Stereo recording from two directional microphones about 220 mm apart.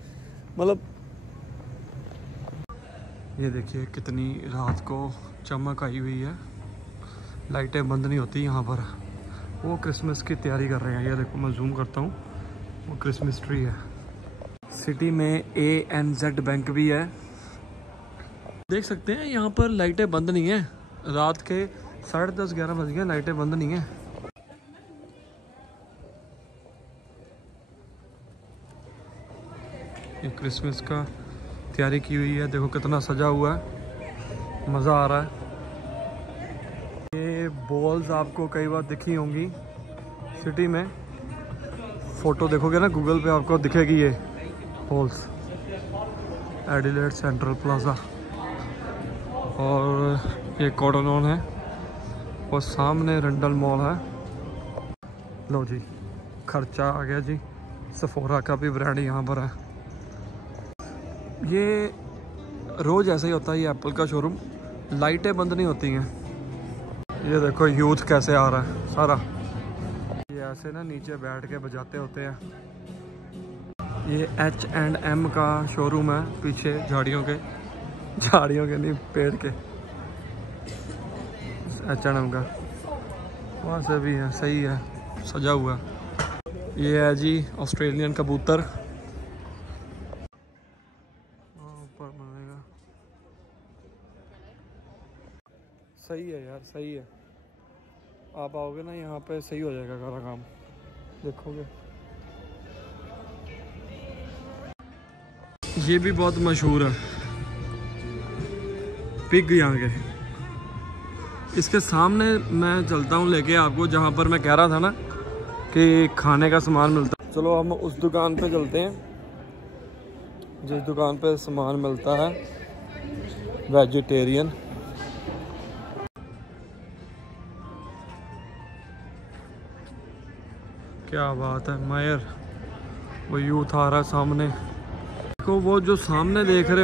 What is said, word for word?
मतलब ये देखिए कितनी रात को चमक आई हुई है, लाइटें बंद नहीं होती यहाँ पर। वो क्रिसमस की तैयारी कर रहे हैं, ये देखो मैं जूम करता हूँ, वो क्रिसमस ट्री है। सिटी में ए एन जेड बैंक भी है, देख सकते हैं। यहाँ पर लाइटें बंद नहीं है, रात के साढ़े दस ग्यारह बज गए, लाइटें बंद नहीं है। ये क्रिसमस का तैयारी की हुई है, देखो कितना सजा हुआ है, मज़ा आ रहा है। ये बॉल्स आपको कई बार दिखी होंगी सिटी में, फ़ोटो देखोगे ना गूगल पे आपको दिखेगी ये बॉल्स। एडिलेड सेंट्रल प्लाजा और ये कॉटन ऑन है और सामने रंडल मॉल है। लो जी खर्चा आ गया जी, सफोरा का भी ब्रांड यहाँ पर है। ये रोज़ ऐसा ही होता है, ये एप्पल का शोरूम, लाइटें बंद नहीं होती हैं। ये देखो यूथ कैसे आ रहा है सारा, ये ऐसे ना नीचे बैठ के बजाते होते हैं। ये एच एंड एम का शोरूम है, पीछे झाड़ियों के झाड़ियों के नहीं पेड़ के, एच एंड एम का वहाँ से भी है, सही है सजा हुआ। ये है जी ऑस्ट्रेलियन कबूतर, ऊपर बनेगा, सही है यार सही है। आप आओगे ना यहाँ पे सही हो जाएगा सारा काम, देखोगे। ये भी बहुत मशहूर है पिग यहाँ के, इसके सामने मैं चलता हूँ लेके आपको, जहाँ पर मैं कह रहा था ना कि खाने का सामान मिलता है। चलो हम उस दुकान पे चलते हैं जिस दुकान पे सामान मिलता है वेजिटेरियन। क्या बात है, मायर वो यूथ आ रहा है सामने। देखो वो जो सामने देख रहे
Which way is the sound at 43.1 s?
Centre (ahead or behind).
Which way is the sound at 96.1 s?
5° right (ahead or behind).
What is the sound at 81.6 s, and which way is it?
Speech, 5° left (ahead or behind).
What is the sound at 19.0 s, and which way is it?
Speech, 25° left (ahead or behind).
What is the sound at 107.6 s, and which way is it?
Music, 5° left (ahead or behind).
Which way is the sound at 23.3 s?
15° left (ahead or behind).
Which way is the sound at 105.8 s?
15° left (ahead or behind).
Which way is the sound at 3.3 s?
10° left (ahead or behind).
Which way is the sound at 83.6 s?
10° left (ahead or behind).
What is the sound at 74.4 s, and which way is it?
Speech, 10° left (ahead or behind).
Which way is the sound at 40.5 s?
10° left (ahead or behind).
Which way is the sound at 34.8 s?
20° left (ahead or behind).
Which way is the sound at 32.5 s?
Centre (ahead or behind).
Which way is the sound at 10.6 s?
5° left (ahead or behind).